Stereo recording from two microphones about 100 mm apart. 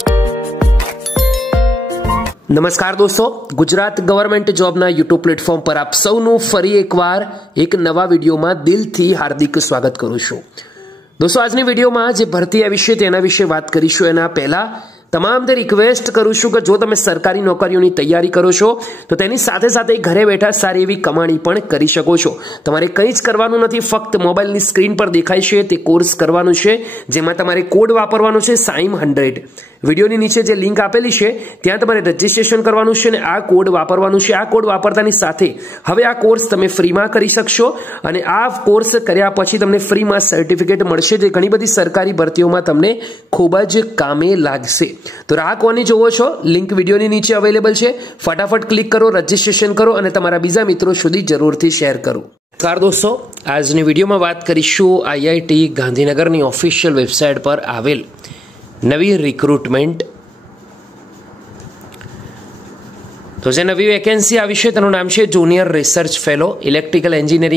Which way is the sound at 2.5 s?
25° left (ahead or behind).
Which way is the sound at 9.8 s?
50° left (ahead or behind).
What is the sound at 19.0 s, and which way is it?
Speech, 25° left (ahead or behind).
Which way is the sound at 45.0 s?
35° left (ahead or behind).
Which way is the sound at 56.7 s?
5° right (ahead or behind).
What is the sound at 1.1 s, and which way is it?
Music, centre (ahead or behind).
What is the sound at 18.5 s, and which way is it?
A man's voice, centre (ahead or behind).